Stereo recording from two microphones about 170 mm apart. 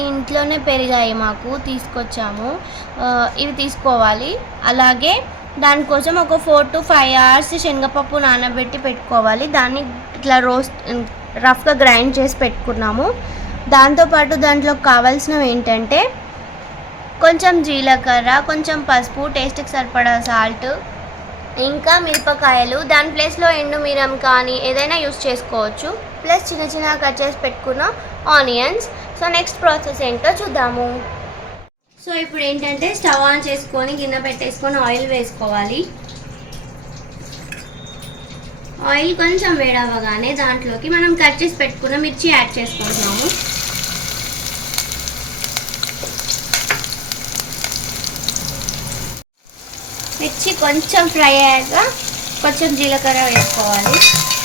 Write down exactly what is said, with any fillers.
ఇంట్లోనే పెరిగాయి మాకు, తీసుకొచ్చాము. ఇవి తీసుకోవాలి. అలాగే దానికోసం ఒక ఫోర్ టు ఫైవ్ అవర్స్ శనగపప్పు నానబెట్టి పెట్టుకోవాలి. దాన్ని ఇట్లా రోస్ట్ రఫ్గా గ్రైండ్ చేసి పెట్టుకున్నాము. దాంతోపాటు దాంట్లో కావాల్సినవి ఏంటంటే కొంచెం జీలకర్ర, కొంచెం పసుపు, టేస్ట్కి సరిపడా సాల్ట్, ఇంకా మిరపకాయలు. దాని ప్లేస్లో ఎండు మిరం కానీ ఏదైనా యూస్ చేసుకోవచ్చు. ప్లస్ చిన్న చిన్న కట్ చేసి పెట్టుకున్న ఆనియన్స్. సో నెక్స్ట్ ప్రాసెస్ ఏంటో చూద్దాము. సో ఇప్పుడు ఏంటంటే స్టవ్ ఆన్ చేసుకొని గిన్నె పెట్టేసుకొని ఆయిల్ వేసుకోవాలి. ఆయిల్ కొంచెం వేడవగానే దాంట్లోకి మనం కట్ చేసి పెట్టుకున్న మిర్చి యాడ్ చేసుకుంటున్నాము. మిర్చి కొంచెం ఫ్రై అయ్యాక కొంచెం జీలకర్ర వేసుకోవాలి.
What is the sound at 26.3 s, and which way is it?
A woman's voice, 15° right (ahead or behind).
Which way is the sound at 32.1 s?
40° right (ahead or behind).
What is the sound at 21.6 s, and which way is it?
Speech, 20° right (ahead or behind).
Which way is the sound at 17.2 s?
Centre (ahead or behind).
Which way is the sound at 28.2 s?
Centre (ahead or behind).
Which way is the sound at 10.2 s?
Centre (ahead or behind).